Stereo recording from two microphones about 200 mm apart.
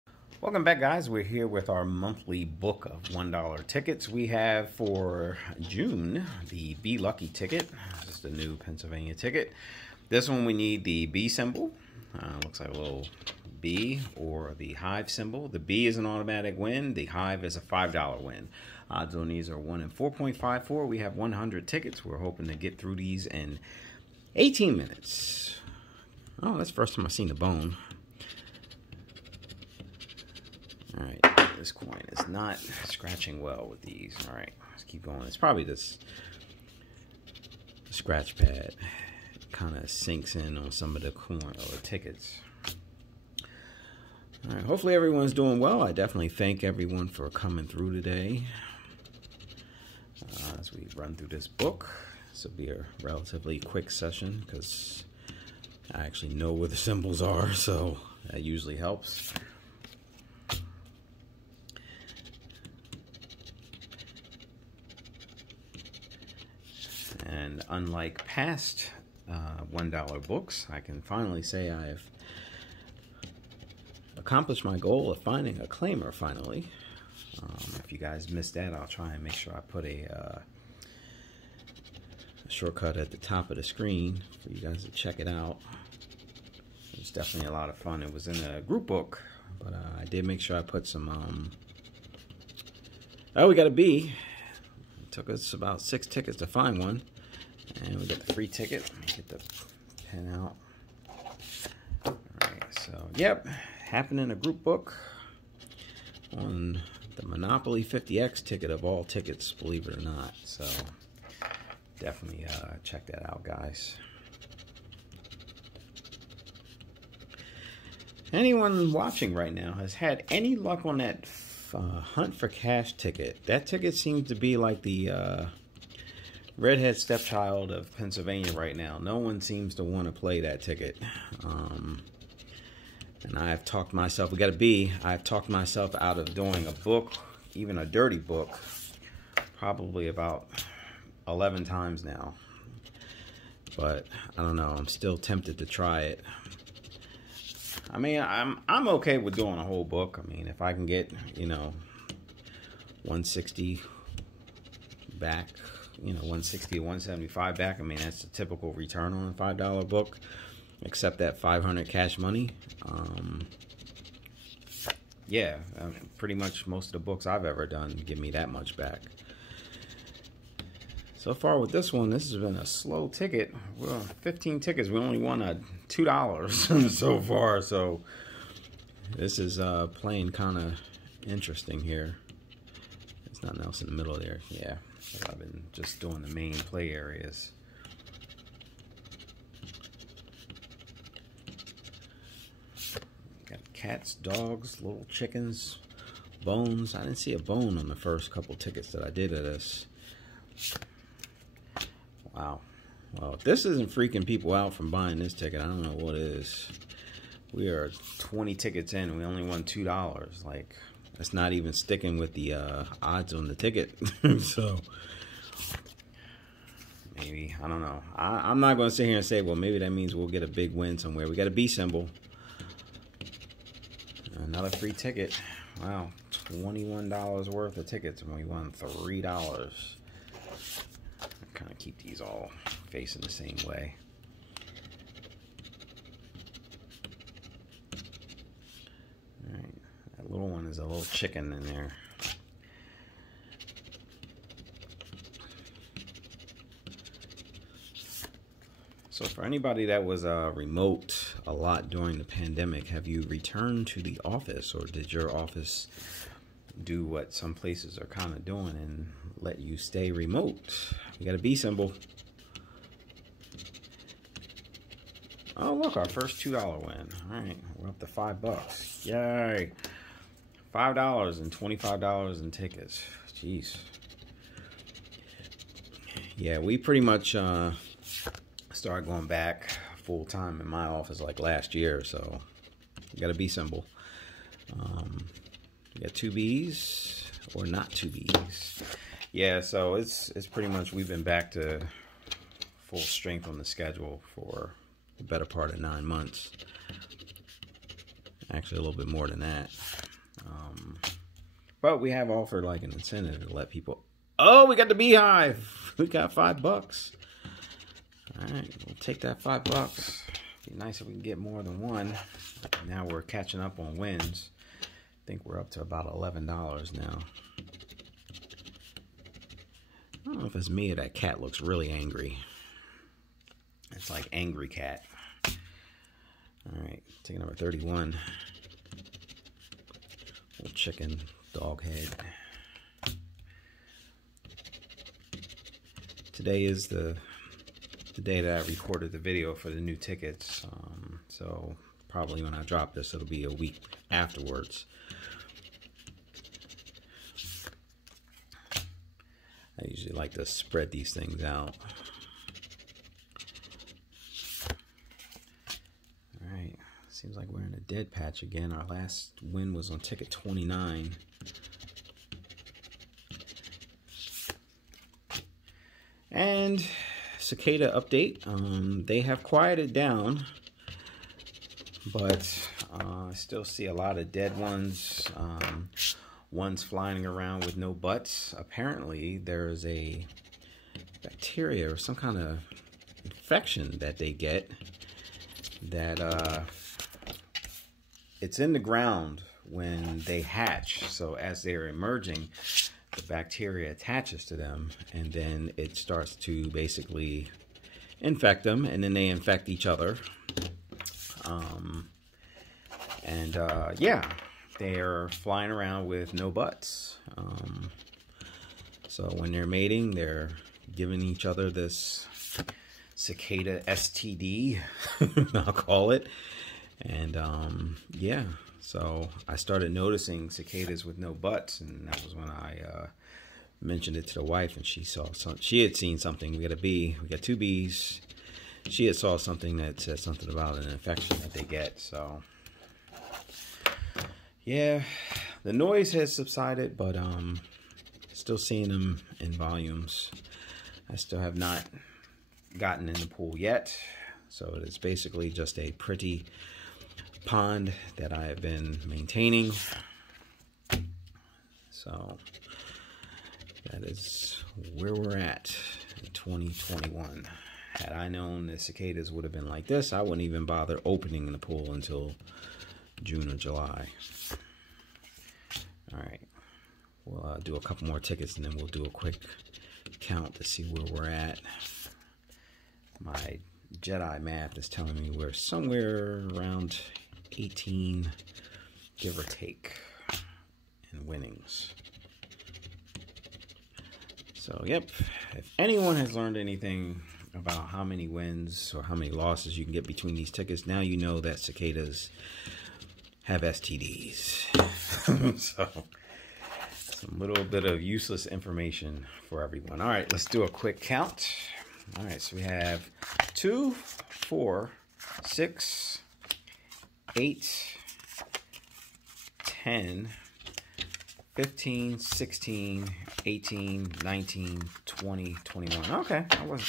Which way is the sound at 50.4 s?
10° right (ahead or behind).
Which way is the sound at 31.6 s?
20° right (ahead or behind).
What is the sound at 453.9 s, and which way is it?
Speech, 35° right (ahead or behind).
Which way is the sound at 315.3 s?
15° right (ahead or behind).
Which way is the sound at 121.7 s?
25° right (ahead or behind).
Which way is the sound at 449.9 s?
10° right (ahead or behind).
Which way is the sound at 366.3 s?
25° right (ahead or behind).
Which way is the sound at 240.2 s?
5° right (ahead or behind).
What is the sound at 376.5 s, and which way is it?
Speech, 5° right (ahead or behind).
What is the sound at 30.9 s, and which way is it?
Cutlery, 35° right (ahead or behind).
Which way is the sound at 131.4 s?
45° right (ahead or behind).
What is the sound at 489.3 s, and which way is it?
Speech, 35° right (ahead or behind).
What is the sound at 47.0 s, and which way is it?
Speech, 35° right (ahead or behind).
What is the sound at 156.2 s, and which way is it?
Speech, 20° right (ahead or behind).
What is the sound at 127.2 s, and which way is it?
Speech, 5° right (ahead or behind).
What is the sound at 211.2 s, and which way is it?
Speech, 35° right (ahead or behind).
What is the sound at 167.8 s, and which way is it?
Speech, 35° right (ahead or behind).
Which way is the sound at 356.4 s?
10° right (ahead or behind).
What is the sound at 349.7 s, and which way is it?
Speech, 30° right (ahead or behind).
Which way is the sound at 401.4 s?
5° right (ahead or behind).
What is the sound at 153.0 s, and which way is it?
Speech, 35° right (ahead or behind).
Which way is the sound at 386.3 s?
10° right (ahead or behind).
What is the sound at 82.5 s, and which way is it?
Speech, 35° right (ahead or behind).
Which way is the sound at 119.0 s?
10° right (ahead or behind).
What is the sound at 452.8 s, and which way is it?
Mechanisms, 35° right (ahead or behind).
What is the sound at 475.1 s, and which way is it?
Speech, 55° right (ahead or behind).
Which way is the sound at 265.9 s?
Centre (ahead or behind).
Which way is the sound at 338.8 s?
10° right (ahead or behind).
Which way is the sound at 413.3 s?
5° right (ahead or behind).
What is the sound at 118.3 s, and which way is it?
Speech, 35° right (ahead or behind).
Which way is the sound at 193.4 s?
Centre (ahead or behind).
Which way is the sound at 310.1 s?
5° right (ahead or behind).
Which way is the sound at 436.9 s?
30° right (ahead or behind).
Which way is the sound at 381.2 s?
35° right (ahead or behind).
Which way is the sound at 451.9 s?
20° right (ahead or behind).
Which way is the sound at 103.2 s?
Centre (ahead or behind).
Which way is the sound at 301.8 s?
5° right (ahead or behind).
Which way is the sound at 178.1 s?
25° right (ahead or behind).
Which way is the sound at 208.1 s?
15° right (ahead or behind).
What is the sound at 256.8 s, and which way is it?
Speech, centre (ahead or behind).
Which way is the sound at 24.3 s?
35° right (ahead or behind).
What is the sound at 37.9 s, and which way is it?
Speech, 40° right (ahead or behind).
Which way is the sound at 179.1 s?
35° right (ahead or behind).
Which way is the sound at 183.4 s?
35° right (ahead or behind).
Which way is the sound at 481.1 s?
15° right (ahead or behind).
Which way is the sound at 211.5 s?
35° right (ahead or behind).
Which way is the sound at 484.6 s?
35° right (ahead or behind).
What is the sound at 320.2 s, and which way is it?
Speech, 40° right (ahead or behind).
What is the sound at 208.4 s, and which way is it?
Speech, 5° right (ahead or behind).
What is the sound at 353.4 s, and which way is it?
Scratch, 35° right (ahead or behind).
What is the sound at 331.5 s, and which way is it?
Speech, 25° right (ahead or behind).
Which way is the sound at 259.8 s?
35° right (ahead or behind).